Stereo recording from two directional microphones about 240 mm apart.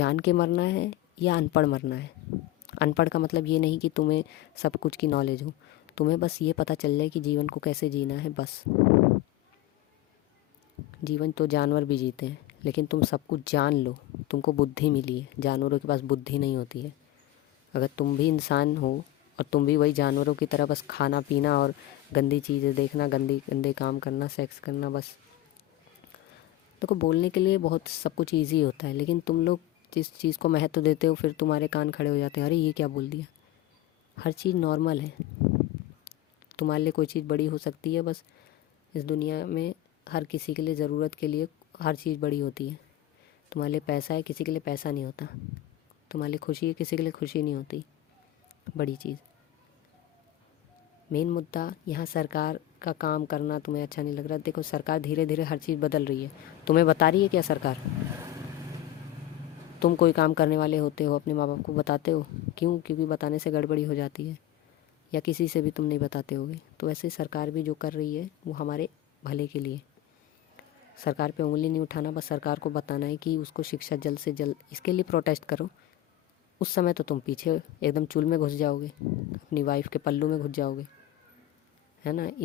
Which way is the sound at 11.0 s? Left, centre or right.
Left.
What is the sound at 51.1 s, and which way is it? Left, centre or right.
A woman's voice, left.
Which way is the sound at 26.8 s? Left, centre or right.
Left.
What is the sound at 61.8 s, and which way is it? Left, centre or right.
Speech, left.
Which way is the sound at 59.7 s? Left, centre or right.
Left.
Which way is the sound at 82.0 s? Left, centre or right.
Left.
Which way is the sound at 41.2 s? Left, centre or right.
Left.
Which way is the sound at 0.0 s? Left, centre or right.
Left.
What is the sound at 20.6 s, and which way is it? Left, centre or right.
Speech, left.